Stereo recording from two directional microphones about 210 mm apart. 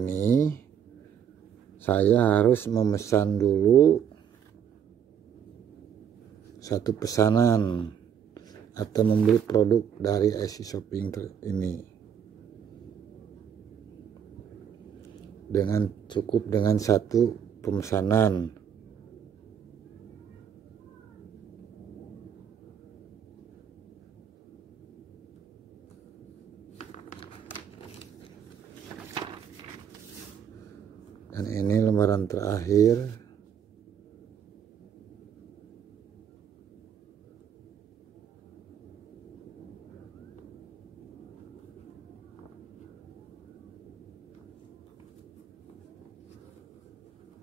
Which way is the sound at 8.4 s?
20° left (ahead or behind).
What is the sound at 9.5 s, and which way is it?
Speech, 20° left (ahead or behind).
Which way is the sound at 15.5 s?
20° left (ahead or behind).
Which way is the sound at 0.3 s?
35° left (ahead or behind).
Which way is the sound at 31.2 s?
15° left (ahead or behind).